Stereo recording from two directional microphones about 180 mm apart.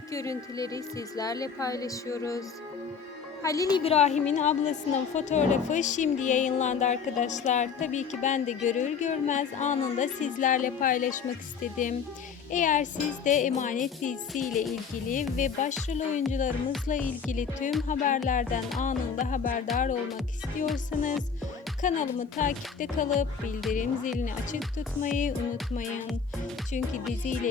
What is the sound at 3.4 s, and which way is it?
A woman's voice, 20° left (ahead or behind).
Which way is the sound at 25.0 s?
45° left (ahead or behind).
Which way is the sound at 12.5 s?
45° left (ahead or behind).